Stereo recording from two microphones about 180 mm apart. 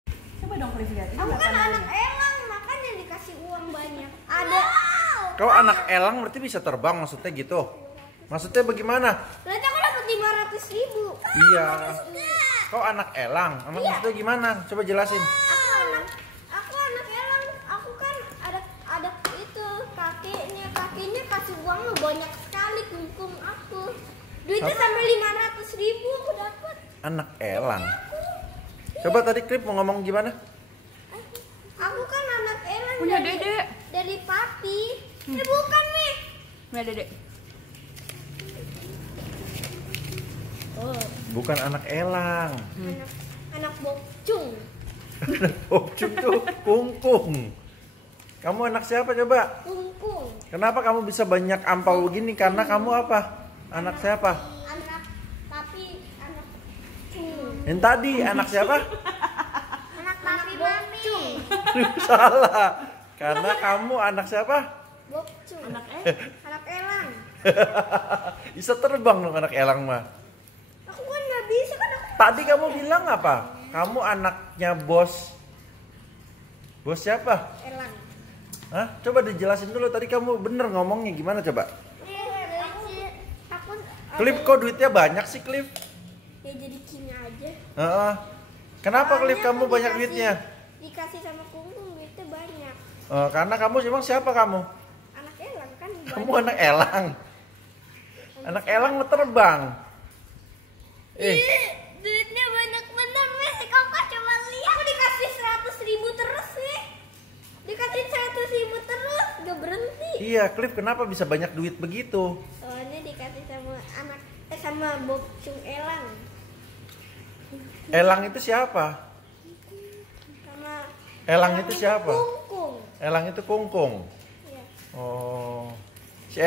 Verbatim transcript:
Coba dong Livia. Aku kan anak elang, makanya dikasih uang banyak. Ada. Kau anak elang berarti bisa terbang maksudnya gitu? Maksudnya bagaimana? Berarti aku dapat lima ratus ribu. Iya. Kau anak elang, emang iya. Maksudnya gimana? Coba jelasin. Aku anak, aku anak elang. Aku kan ada ada itu kakeknya, kakeknya kasih uang banyak sekali kumpul aku. Duitnya sampai lima ratus ribu aku dapat. Anak elang. Coba tadi Klip mau ngomong gimana? Aku kan anak elang. Punya dari, dedek. Dari papi. Hmm. Eh bukan nih. Punya dedek. Oh. Bukan anak elang. Hmm. Anak anak bokcung. Anak bokcung tuh kungkung. Kamu anak siapa coba? Kungkung. Kenapa kamu bisa banyak ampau begini? Karena kamu apa? Anak, anak siapa? Anak papi, anak cung. Yang tadi anak siapa? Anak papi mami. Salah. Karena kamu anak siapa? Bokcung. Anak eh? Anak elang. Bisa terbang dong anak elang mah. Aku kan nggak bisa kan aku. Tadi kamu bilang apa? Kamu anaknya bos. Bos siapa? Elang. Hah? Coba dijelasin dulu. Tadi kamu bener ngomongnya gimana coba? Klip kok duitnya banyak sih Klip? Ya jadi Kimnya aja. Uh-uh. Kenapa Klip kamu dikasih, banyak duitnya? Dikasih sama Kungkung duitnya banyak. Uh, karena kamu emang siapa kamu? Anak elang kan. Kamu banyak. Anak elang. Anak elang mau terbang. Eh. Duitnya banyak bener nih. Kakak coba lihat. Aku dikasih seratus ribu terus nih. Dikasih seratus ribu terus gak berhenti. Iya Klip kenapa bisa banyak duit begitu? Soalnya dikasih sama anak eh sama bokcung elang. Elang itu siapa? Sama elang itu siapa? Kungkung. Elang itu kungkung. Iya. Oh.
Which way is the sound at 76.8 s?
10° left (ahead or behind).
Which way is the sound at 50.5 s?
5° left (ahead or behind).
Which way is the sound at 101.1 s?
30° right (ahead or behind).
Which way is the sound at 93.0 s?
5° left (ahead or behind).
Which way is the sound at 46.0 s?
5° right (ahead or behind).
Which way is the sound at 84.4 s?
Centre (ahead or behind).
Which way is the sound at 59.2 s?
15° right (ahead or behind).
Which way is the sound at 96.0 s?
5° left (ahead or behind).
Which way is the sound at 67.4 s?
5° left (ahead or behind).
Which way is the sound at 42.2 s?
10° left (ahead or behind).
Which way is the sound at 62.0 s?
Centre (ahead or behind).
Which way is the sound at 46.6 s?
15° left (ahead or behind).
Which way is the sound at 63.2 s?
5° left (ahead or behind).